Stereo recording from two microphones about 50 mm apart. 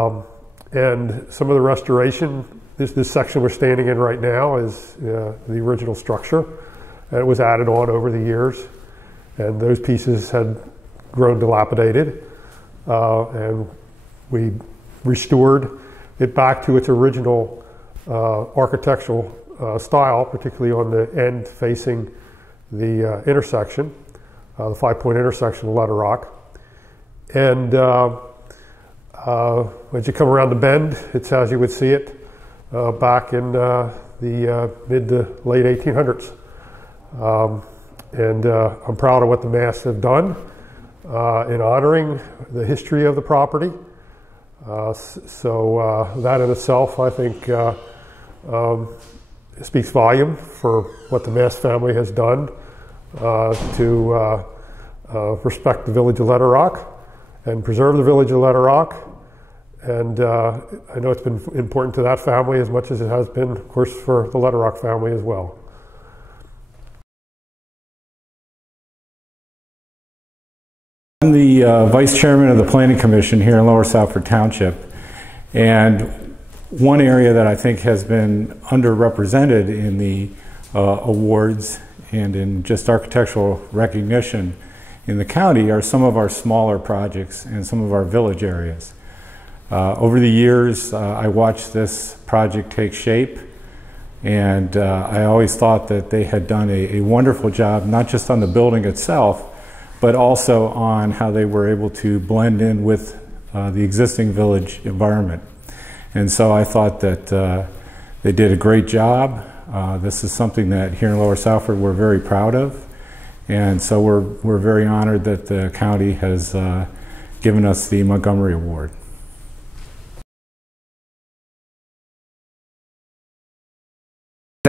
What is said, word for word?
Um, and some of the restoration, this, this section we're standing in right now is uh, the original structure. And it was added on over the years. And those pieces had grown dilapidated. Uh, and we restored it back to its original uh, architectural uh, style, particularly on the end facing the uh, intersection, uh, the five-point intersection of Ladder Rock. And uh, uh, as you come around the bend, it's as you would see it uh, back in uh, the uh, mid to late eighteen hundreds. Um, and uh, I'm proud of what the Masts have done uh, in honoring the history of the property. Uh, so uh, that in itself, I think, uh, um, speaks volume for what the Mast family has done uh, to uh, uh, respect the village of Ladder Rock and preserve the village of Ladder Rock. And uh, I know it's been important to that family as much as it has been, of course, for the Ladder Rock family as well. I'm the uh, Vice Chairman of the Planning Commission here in Lower Southford Township, and one area that I think has been underrepresented in the uh, awards and in just architectural recognition in the county are some of our smaller projects and some of our village areas. Uh, over the years, uh, I watched this project take shape, and uh, I always thought that they had done a, a wonderful job, not just on the building itself, but also on how they were able to blend in with uh, the existing village environment. And so I thought that uh, they did a great job. Uh, this is something that here in Lower Southford we're very proud of. And so we're, we're very honored that the county has uh, given us the Montgomery Award.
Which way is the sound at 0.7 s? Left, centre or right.
Right.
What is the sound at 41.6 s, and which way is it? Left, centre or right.
Speech, right.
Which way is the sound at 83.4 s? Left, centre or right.
Right.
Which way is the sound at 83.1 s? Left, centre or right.
Right.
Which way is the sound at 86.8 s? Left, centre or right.
Right.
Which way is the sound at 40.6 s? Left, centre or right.
Right.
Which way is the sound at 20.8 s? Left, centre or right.
Right.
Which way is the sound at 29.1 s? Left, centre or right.
Right.